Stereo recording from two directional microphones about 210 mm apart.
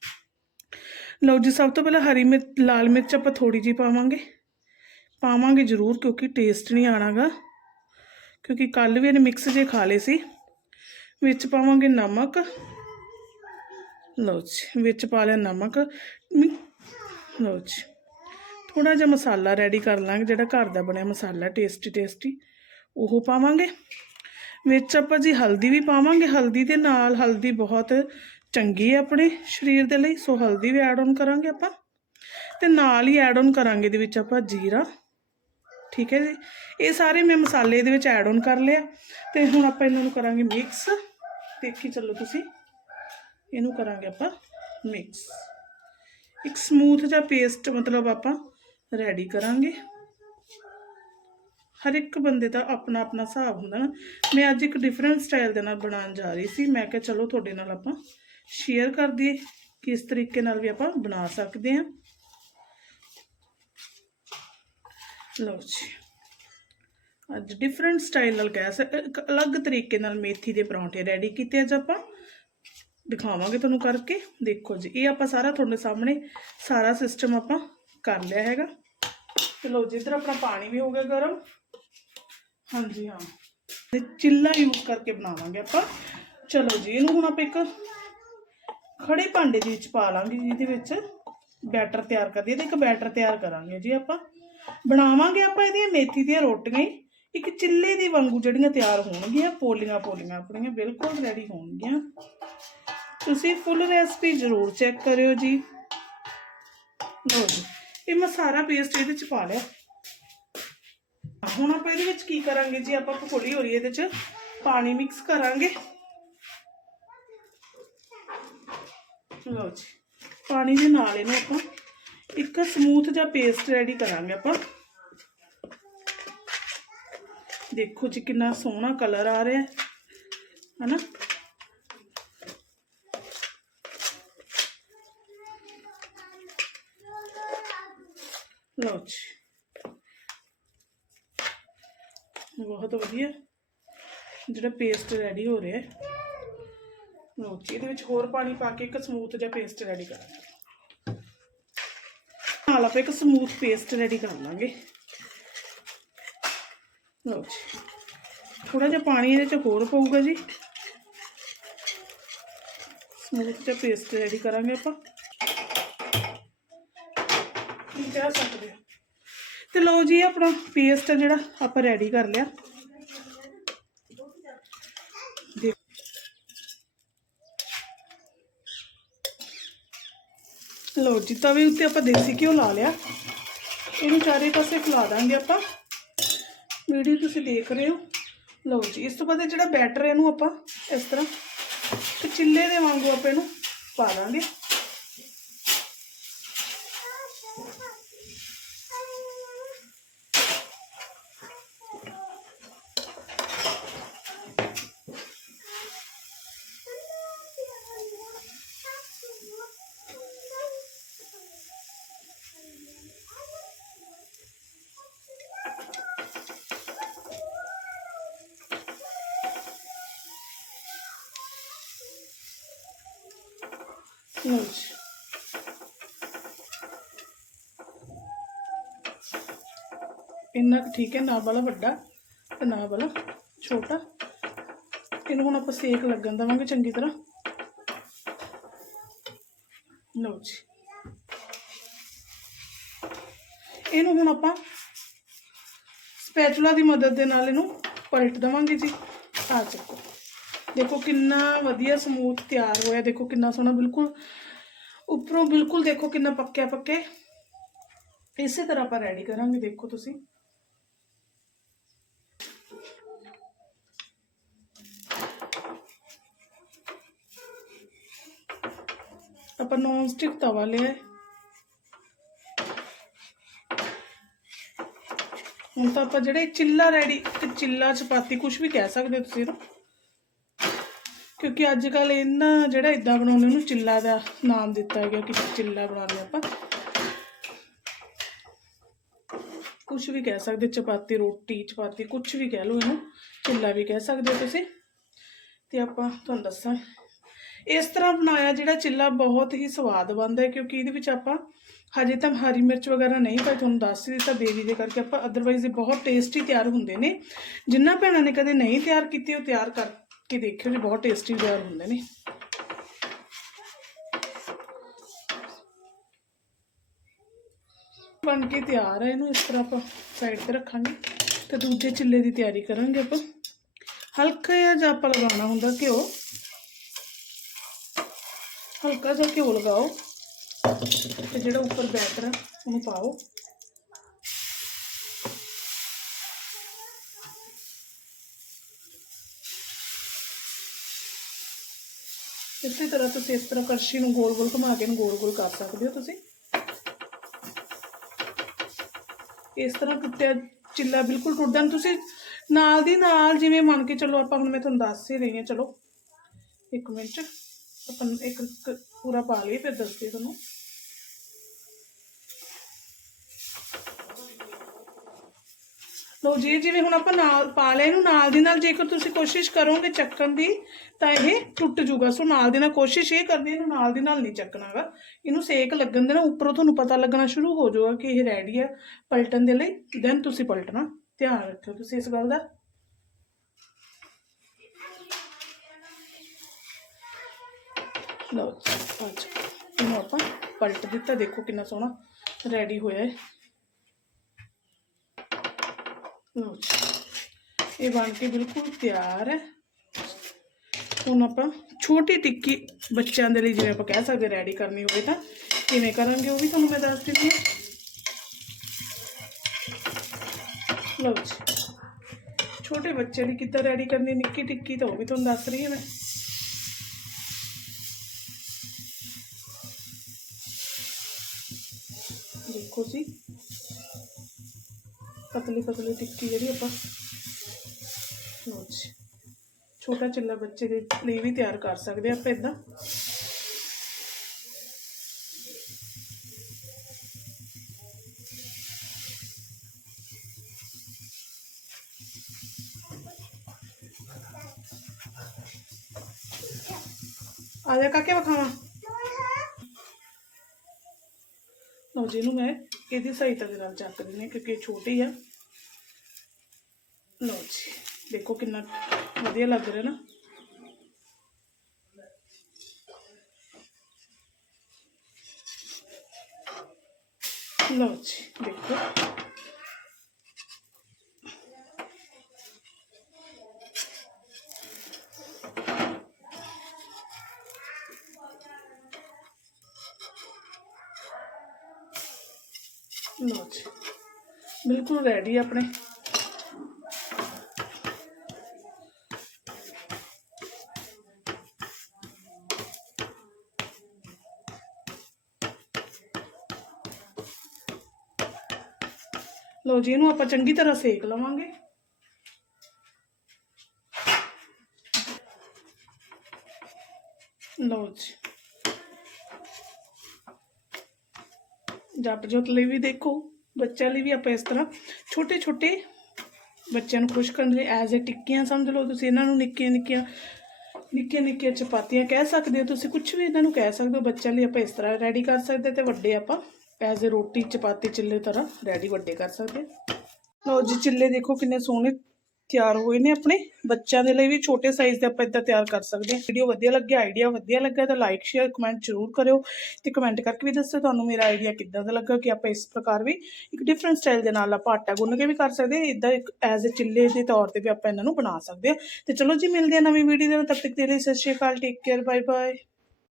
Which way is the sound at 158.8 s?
45° right (ahead or behind).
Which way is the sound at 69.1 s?
50° right (ahead or behind).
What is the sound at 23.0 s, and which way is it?
Speech, 50° right (ahead or behind).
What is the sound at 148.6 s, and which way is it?
Speech, 35° right (ahead or behind).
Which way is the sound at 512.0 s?
50° left (ahead or behind).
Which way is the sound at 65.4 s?
50° right (ahead or behind).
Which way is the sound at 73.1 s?
45° right (ahead or behind).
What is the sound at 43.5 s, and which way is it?
Speech, 45° right (ahead or behind).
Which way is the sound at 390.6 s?
50° left (ahead or behind).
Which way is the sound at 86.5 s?
40° right (ahead or behind).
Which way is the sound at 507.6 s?
50° left (ahead or behind).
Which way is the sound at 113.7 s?
45° right (ahead or behind).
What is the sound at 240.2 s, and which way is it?
Speech, 50° left (ahead or behind).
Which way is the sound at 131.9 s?
5° right (ahead or behind).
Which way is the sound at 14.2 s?
50° right (ahead or behind).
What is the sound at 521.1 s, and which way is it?
A woman's voice, 45° left (ahead or behind).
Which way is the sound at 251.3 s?
50° left (ahead or behind).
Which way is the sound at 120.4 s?
40° right (ahead or behind).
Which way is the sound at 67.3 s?
50° right (ahead or behind).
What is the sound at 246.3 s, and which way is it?
Speech, 45° left (ahead or behind).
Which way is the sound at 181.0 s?
45° left (ahead or behind).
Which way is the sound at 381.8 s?
55° left (ahead or behind).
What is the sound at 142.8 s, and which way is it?
Speech, 40° right (ahead or behind).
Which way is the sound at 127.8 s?
40° right (ahead or behind).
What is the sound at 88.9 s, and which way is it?
Speech, 35° right (ahead or behind).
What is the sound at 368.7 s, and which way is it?
A woman's voice, 50° left (ahead or behind).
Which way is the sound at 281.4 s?
50° left (ahead or behind).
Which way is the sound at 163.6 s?
45° right (ahead or behind).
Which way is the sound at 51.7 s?
50° right (ahead or behind).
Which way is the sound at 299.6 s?
50° left (ahead or behind).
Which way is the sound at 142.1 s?
10° right (ahead or behind).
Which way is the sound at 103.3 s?
40° right (ahead or behind).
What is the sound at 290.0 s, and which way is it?
Speech, 50° left (ahead or behind).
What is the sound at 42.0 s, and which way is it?
Speech, 40° right (ahead or behind).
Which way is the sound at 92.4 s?
40° right (ahead or behind).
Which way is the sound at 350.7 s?
50° left (ahead or behind).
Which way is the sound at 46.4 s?
50° right (ahead or behind).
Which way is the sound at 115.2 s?
40° right (ahead or behind).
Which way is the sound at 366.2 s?
50° left (ahead or behind).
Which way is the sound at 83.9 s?
45° right (ahead or behind).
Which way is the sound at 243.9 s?
45° left (ahead or behind).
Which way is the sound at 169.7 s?
55° right (ahead or behind).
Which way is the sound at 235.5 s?
45° left (ahead or behind).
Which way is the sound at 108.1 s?
45° right (ahead or behind).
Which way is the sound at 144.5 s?
45° right (ahead or behind).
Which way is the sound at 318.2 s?
50° left (ahead or behind).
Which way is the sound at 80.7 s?
40° right (ahead or behind).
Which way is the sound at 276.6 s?
50° left (ahead or behind).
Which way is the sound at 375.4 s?
50° left (ahead or behind).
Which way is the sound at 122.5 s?
40° right (ahead or behind).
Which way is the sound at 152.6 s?
40° right (ahead or behind).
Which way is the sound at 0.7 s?
50° right (ahead or behind).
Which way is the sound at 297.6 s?
50° left (ahead or behind).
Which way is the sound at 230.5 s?
50° left (ahead or behind).